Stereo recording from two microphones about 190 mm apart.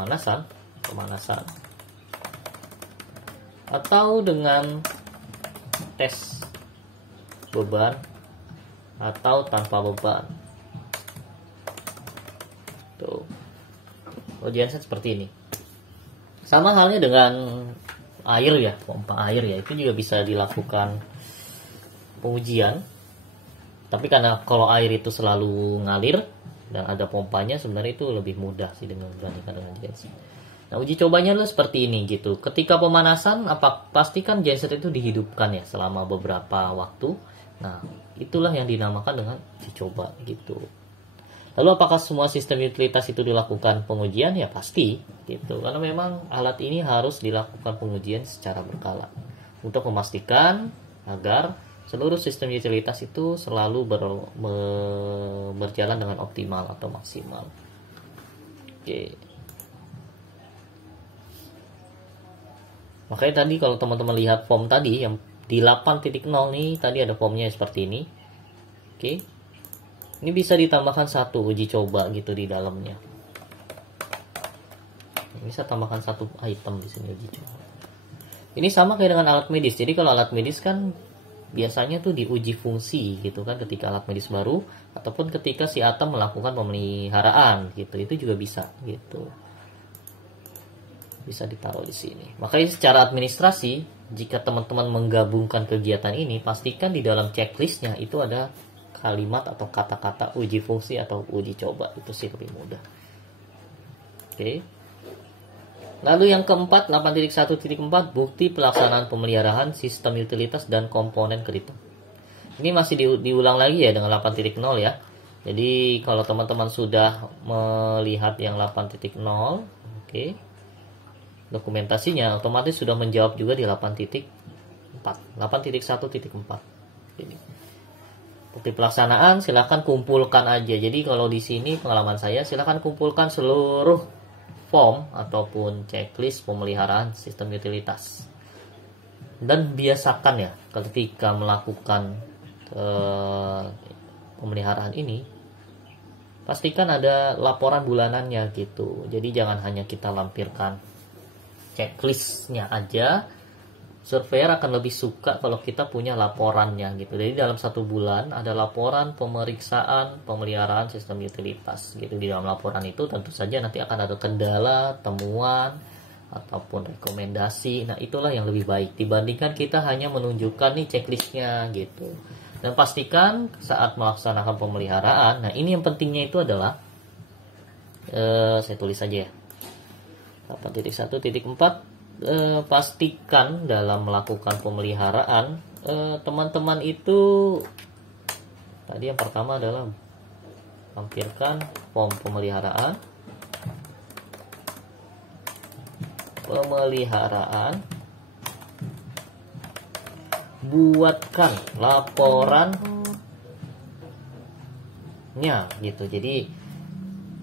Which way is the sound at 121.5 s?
45° right (ahead or behind).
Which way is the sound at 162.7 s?
45° right (ahead or behind).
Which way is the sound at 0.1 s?
40° right (ahead or behind).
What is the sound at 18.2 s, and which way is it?
Speech, 45° right (ahead or behind).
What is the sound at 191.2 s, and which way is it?
Speech, 40° right (ahead or behind).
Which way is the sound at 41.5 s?
40° right (ahead or behind).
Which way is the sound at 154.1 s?
50° right (ahead or behind).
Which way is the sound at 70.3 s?
45° right (ahead or behind).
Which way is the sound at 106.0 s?
45° right (ahead or behind).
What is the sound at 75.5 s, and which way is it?
Speech, 40° right (ahead or behind).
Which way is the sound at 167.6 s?
50° right (ahead or behind).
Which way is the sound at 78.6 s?
45° right (ahead or behind).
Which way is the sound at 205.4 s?
40° right (ahead or behind).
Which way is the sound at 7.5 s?
45° right (ahead or behind).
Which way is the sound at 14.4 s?
50° right (ahead or behind).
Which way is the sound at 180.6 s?
45° right (ahead or behind).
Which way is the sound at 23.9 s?
40° right (ahead or behind).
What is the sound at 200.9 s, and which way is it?
Speech, 45° right (ahead or behind).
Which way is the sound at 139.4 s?
45° right (ahead or behind).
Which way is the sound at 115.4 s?
45° right (ahead or behind).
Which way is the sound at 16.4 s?
45° right (ahead or behind).